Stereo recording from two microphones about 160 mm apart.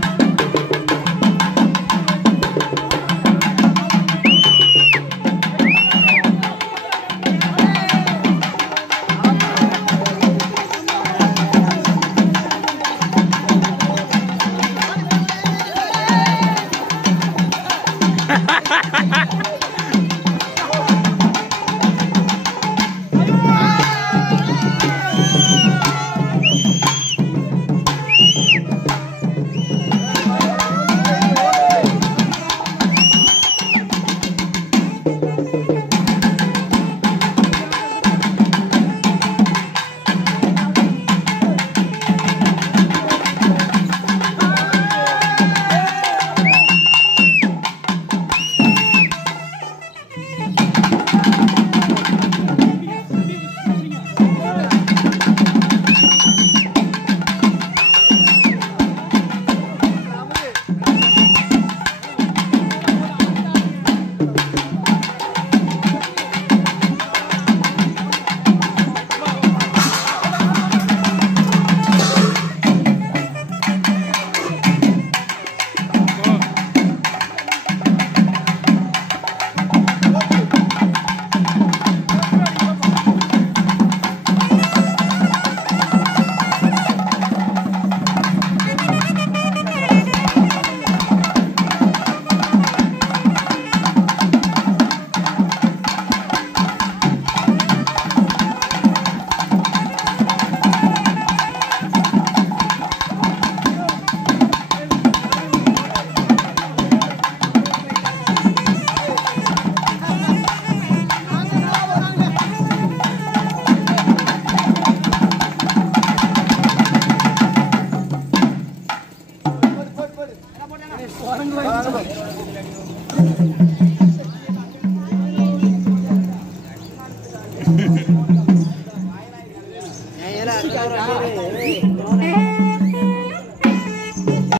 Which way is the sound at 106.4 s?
25° left (ahead or behind).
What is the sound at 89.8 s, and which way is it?
Music, 10° left (ahead or behind).